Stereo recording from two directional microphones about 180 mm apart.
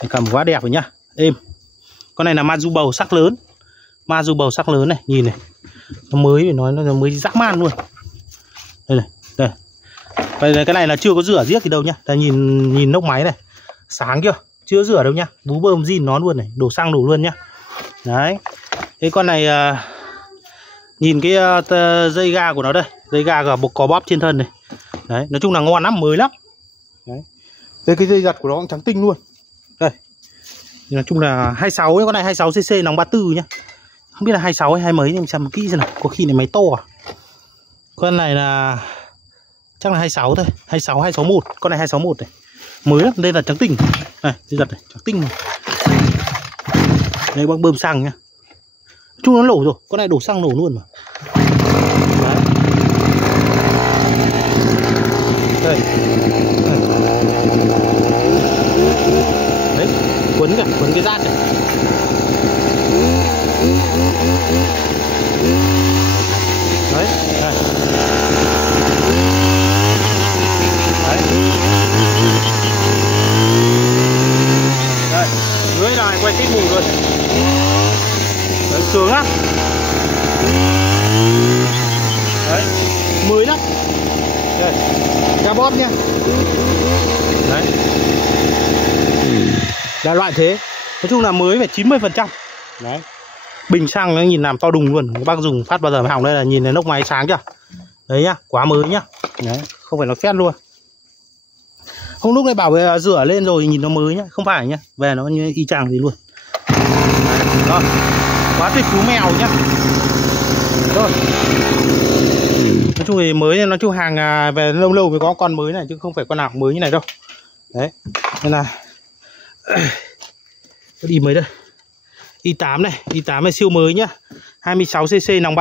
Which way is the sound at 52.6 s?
5° left (ahead or behind).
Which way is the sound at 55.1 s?
25° left (ahead or behind).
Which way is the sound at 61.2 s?
60° left (ahead or behind).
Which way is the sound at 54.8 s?
5° left (ahead or behind).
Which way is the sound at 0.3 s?
10° left (ahead or behind).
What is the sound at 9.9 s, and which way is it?
Speech, 5° right (ahead or behind).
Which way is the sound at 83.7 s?
50° left (ahead or behind).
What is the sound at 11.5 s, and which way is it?
Speech, 20° left (ahead or behind).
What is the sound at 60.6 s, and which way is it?
Vehicle, 60° left (ahead or behind).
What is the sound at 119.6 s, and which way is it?
Speech, 60° left (ahead or behind).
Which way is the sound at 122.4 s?
50° left (ahead or behind).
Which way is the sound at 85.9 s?
45° left (ahead or behind).